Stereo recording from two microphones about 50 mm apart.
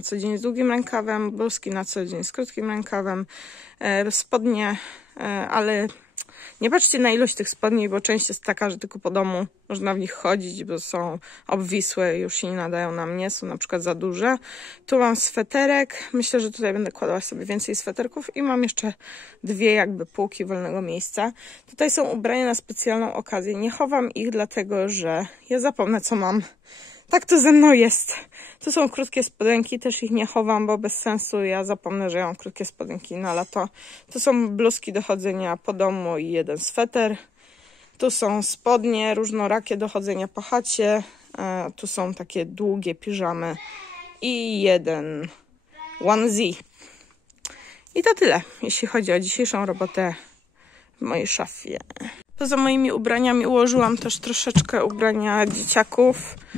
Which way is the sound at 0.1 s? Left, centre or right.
Right.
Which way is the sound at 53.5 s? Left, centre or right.
Centre.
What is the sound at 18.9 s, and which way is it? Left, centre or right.
Speech, right.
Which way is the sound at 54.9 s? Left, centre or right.
Right.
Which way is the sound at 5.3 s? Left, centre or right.
Right.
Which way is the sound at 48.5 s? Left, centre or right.
Right.